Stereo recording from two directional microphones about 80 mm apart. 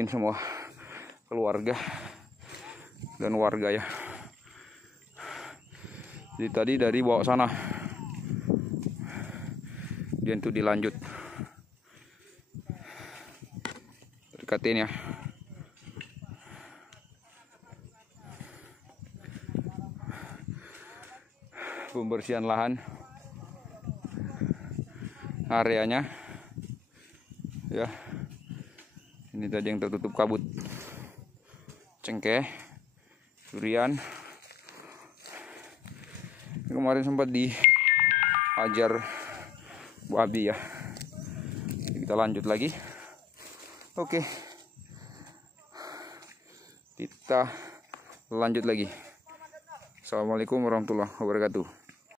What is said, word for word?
semua keluarga dan warga ya. Jadi tadi dari bawah sana dia itu dilanjut dekatin ya. Pembersihan lahan areanya ya. Ini tadi yang tertutup kabut cengkeh, durian. Kemarin sempat dihajar babi ya. Kita lanjut lagi. Oke, kita lanjut lagi. Assalamualaikum warahmatullahi wabarakatuh.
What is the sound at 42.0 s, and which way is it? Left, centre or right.
Speech, centre.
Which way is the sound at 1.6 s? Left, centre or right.
Centre.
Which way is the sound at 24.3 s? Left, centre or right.
Centre.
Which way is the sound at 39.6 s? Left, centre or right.
Centre.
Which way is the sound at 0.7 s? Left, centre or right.
Right.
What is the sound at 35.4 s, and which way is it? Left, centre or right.
Horse, centre.